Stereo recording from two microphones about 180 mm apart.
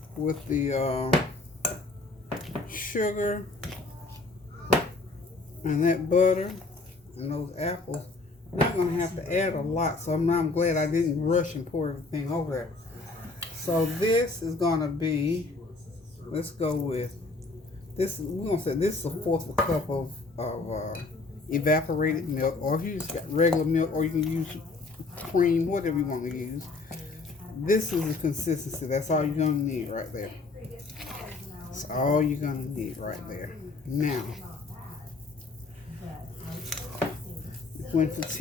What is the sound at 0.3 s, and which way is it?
Speech, 45° left (ahead or behind).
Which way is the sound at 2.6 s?
50° left (ahead or behind).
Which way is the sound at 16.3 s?
35° left (ahead or behind).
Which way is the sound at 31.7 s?
45° left (ahead or behind).